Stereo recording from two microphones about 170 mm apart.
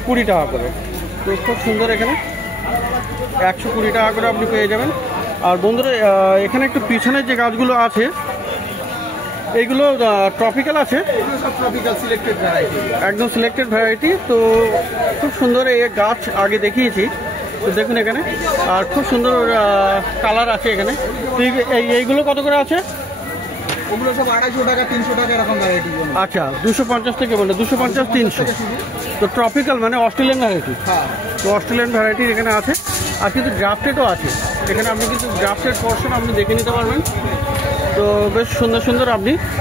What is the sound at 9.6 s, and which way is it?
Speech, 10° right (ahead or behind).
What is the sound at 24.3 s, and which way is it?
Speech, 65° left (ahead or behind).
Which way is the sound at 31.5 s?
10° right (ahead or behind).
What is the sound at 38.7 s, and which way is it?
Speech, 5° right (ahead or behind).